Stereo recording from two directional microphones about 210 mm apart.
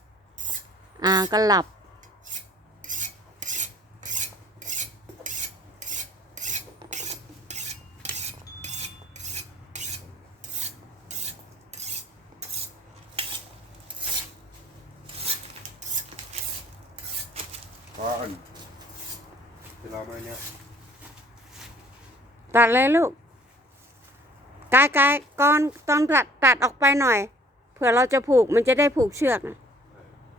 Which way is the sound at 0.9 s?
20° right (ahead or behind).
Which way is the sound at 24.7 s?
10° right (ahead or behind).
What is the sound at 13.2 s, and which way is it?
Cutlery, 25° right (ahead or behind).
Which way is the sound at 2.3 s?
35° right (ahead or behind).